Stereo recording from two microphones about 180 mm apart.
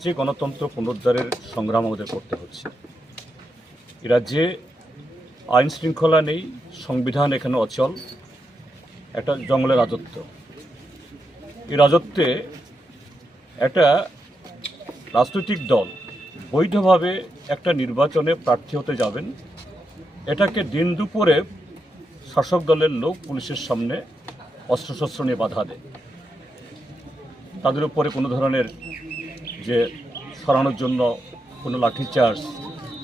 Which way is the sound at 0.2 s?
5° right (ahead or behind).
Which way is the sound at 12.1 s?
25° left (ahead or behind).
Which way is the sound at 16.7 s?
Centre (ahead or behind).